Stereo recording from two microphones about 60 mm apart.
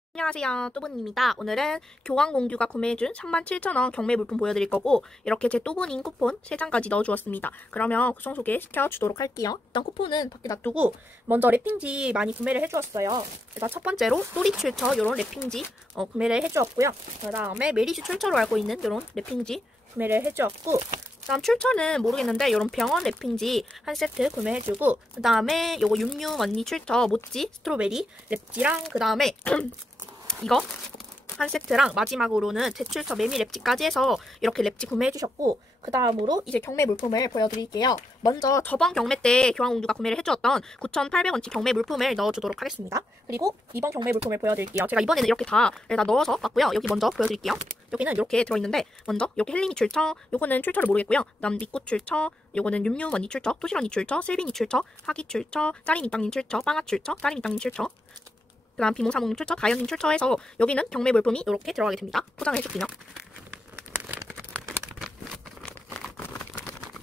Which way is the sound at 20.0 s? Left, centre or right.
Right.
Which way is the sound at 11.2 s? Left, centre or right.
Right.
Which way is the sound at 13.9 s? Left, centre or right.
Centre.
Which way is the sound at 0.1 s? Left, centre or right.
Centre.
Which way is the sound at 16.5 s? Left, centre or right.
Right.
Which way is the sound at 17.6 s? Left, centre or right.
Centre.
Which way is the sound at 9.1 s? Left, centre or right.
Left.